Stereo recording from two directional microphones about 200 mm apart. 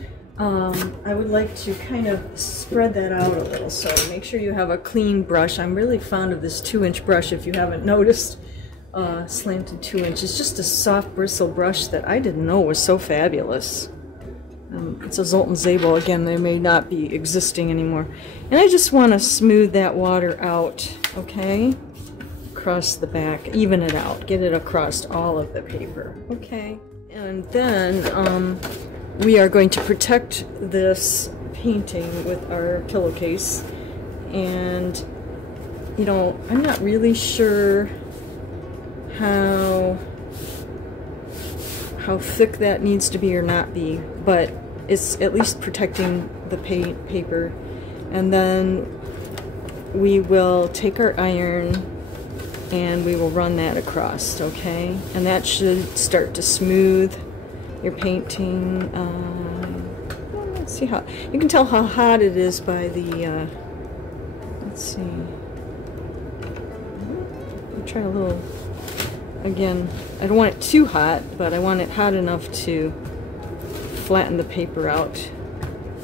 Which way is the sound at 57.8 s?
30° left (ahead or behind).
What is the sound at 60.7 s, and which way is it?
A woman's voice, 35° left (ahead or behind).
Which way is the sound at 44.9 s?
35° left (ahead or behind).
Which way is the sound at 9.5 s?
60° left (ahead or behind).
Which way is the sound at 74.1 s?
35° left (ahead or behind).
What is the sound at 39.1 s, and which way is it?
Speech, 45° left (ahead or behind).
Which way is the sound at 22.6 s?
30° left (ahead or behind).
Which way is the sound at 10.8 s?
55° left (ahead or behind).